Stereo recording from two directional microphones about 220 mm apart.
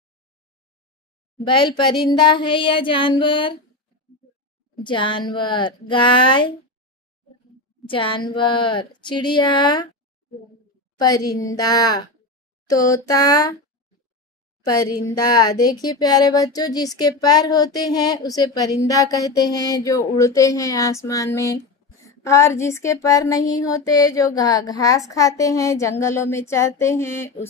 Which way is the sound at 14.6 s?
15° left (ahead or behind).